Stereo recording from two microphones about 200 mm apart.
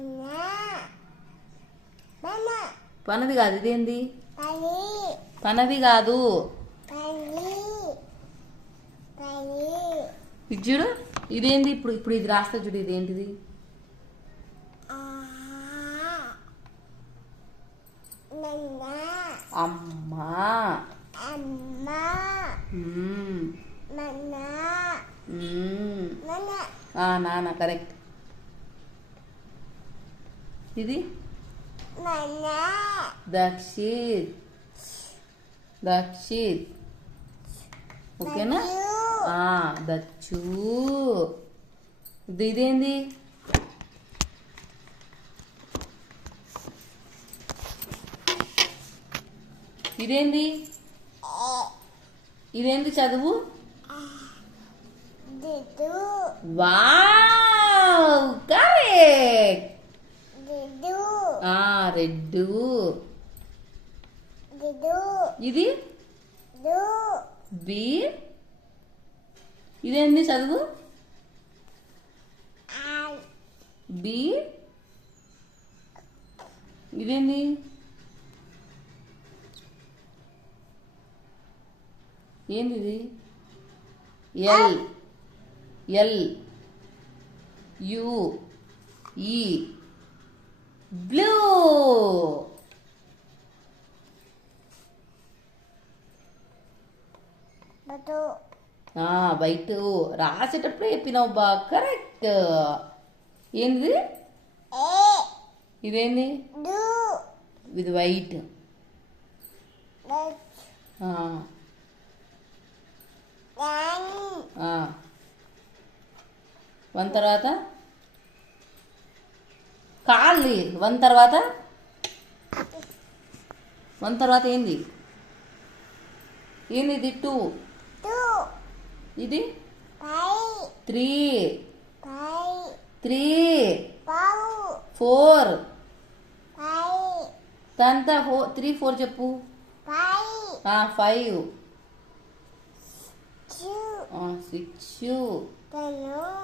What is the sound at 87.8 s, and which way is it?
Speech, 15° right (ahead or behind).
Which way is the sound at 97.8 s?
10° right (ahead or behind).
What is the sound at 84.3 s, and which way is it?
Speech, 20° right (ahead or behind).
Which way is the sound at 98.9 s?
30° right (ahead or behind).